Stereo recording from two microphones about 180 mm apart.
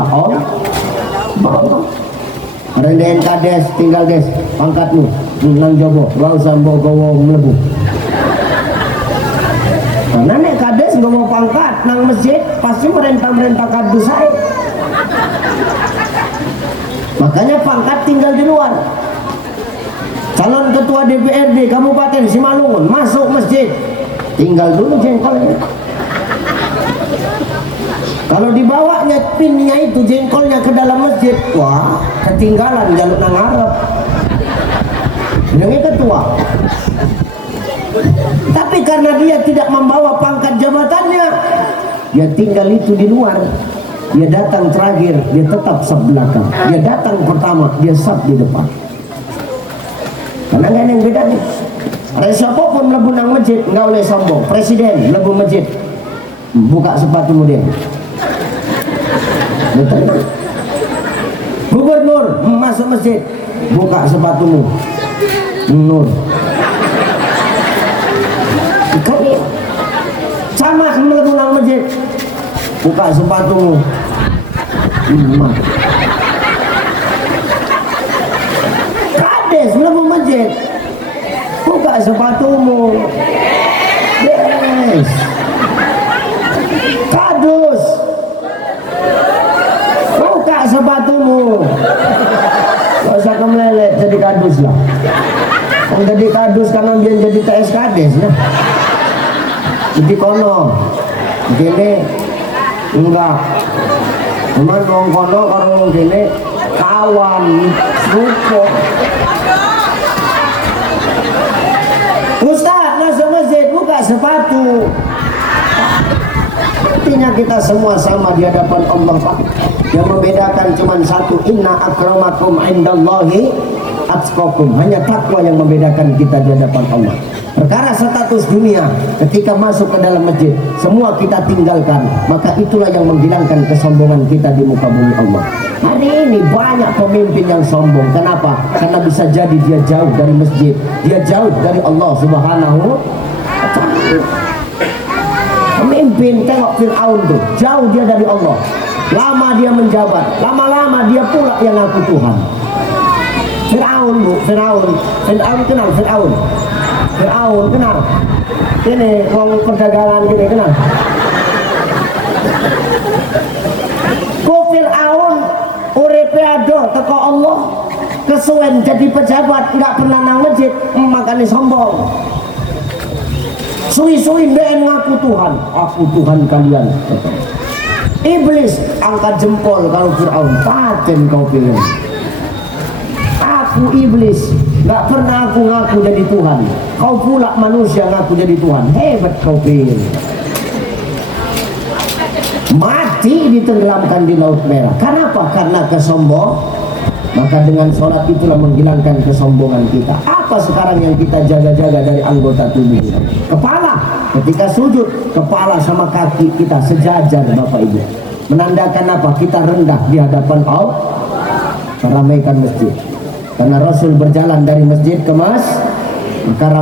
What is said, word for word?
Oh, oh. Reden kades tinggal des pangkatmu nang jobo bang sambo gowo mlebu. Karena nek kades gowo pangkat nang masjid pasti merentah-merentah kardus saya. Makanya pangkat tinggal di luar. Calon ketua D P R D Kabupaten Simalungun masuk masjid, tinggal dulu jengkolnya. Kalau dibawanya pinnya itu jengkolnya ke dalam masjid, wah ketinggalan jalur nang Arab. Ini ketua. Tapi karena dia tidak membawa pangkat jabatannya, dia tinggal itu di luar. Dia datang terakhir, dia tetap sab belakang. Dia datang pertama, dia sab di depan. Karena nggak ada yang beda nih. Ada siapapun melebu nang masjid, nggak boleh sombong. Presiden melebu masjid, buka sepatu dia. Betul. Gubernur masuk masjid, buka sepatumu. Nur. Kami camat melebu nang masjid, buka sepatumu. Emak. Kades melebu masjid, buka sepatumu. Yes. Kadus, buka sepatumu. Gak usah kemelelet jadi kadus lah. Yang jadi kadus karena dia jadi T S Kades nah. Jadi kono gini enggak cuman wong kono kalau gini kawan rupo. Ustaz masuk masjid buka sepatu. Artinya kita semua sama di hadapan Allah Pak. Yang membedakan cuma satu, inna akramakum indallahi atqakum. Hanya takwa yang membedakan kita di hadapan Allah. Perkara status dunia ketika masuk ke dalam masjid semua kita tinggalkan, maka itulah yang menghilangkan kesombongan kita di muka bumi Allah. Hari ini banyak pemimpin yang sombong. Kenapa? Karena bisa jadi dia jauh dari masjid, dia jauh dari Allah Subhanahu wa taala. Pemimpin tengok Fir'aun tuh, jauh dia dari Allah. Lama dia menjabat, lama-lama dia pula yang ngaku Tuhan. Fir'aun bu, Fir'aun, Fir'aun kenal Fir'aun, Fir'aun kenal. Ini orang perdagangan gini kenal. Ku Fir'aun uripe adoh teko Allah, kesuwen jadi pejabat nggak pernah nang masjid, makanya sombong. Suwi-suwi ben ngaku Tuhan, aku Tuhan kalian. Iblis angkat jempol kalau Fir'aun, paten kau pilih. Aku iblis, nggak pernah aku ngaku jadi Tuhan. Kau pula manusia ngaku jadi Tuhan, hebat kau pilih. Mati ditenggelamkan di Laut Merah. Kenapa? Karena kesombong. Maka dengan sholat itulah menghilangkan kesombongan kita. Apa sekarang yang kita jaga-jaga dari anggota tubuh kita? Kepala. Ketika sujud, kepala sama kaki kita sejajar Bapak Ibu. Menandakan apa? Kita rendah di hadapan Allah. Meramaikan masjid. Karena Rasul berjalan dari masjid ke mas, maka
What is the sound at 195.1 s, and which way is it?
Speech, 45° right (ahead or behind).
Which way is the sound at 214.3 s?
40° right (ahead or behind).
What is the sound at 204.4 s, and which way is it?
A man's voice, 45° right (ahead or behind).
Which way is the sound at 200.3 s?
45° right (ahead or behind).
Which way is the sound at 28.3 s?
45° right (ahead or behind).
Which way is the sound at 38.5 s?
40° right (ahead or behind).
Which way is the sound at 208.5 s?
45° right (ahead or behind).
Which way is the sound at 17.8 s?
40° right (ahead or behind).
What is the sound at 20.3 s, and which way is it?
A man's voice, 45° right (ahead or behind).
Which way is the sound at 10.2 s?
45° right (ahead or behind).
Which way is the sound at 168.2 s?
45° right (ahead or behind).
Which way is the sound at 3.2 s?
45° right (ahead or behind).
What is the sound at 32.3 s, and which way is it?
A woman's voice, 40° right (ahead or behind).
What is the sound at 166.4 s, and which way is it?
A man's voice, 45° right (ahead or behind).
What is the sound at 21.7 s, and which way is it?
A woman's voice, 45° right (ahead or behind).